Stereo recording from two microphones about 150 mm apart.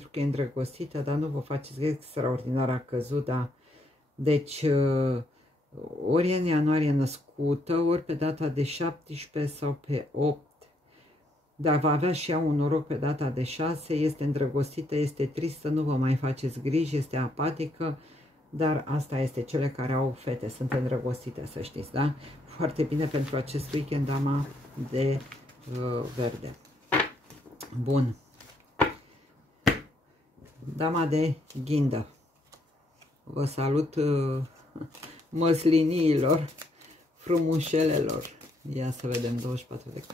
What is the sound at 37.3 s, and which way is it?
Speech, 50° right (ahead or behind).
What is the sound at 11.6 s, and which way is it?
Speech, 45° right (ahead or behind).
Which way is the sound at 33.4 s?
45° right (ahead or behind).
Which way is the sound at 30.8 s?
45° right (ahead or behind).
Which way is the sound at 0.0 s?
45° right (ahead or behind).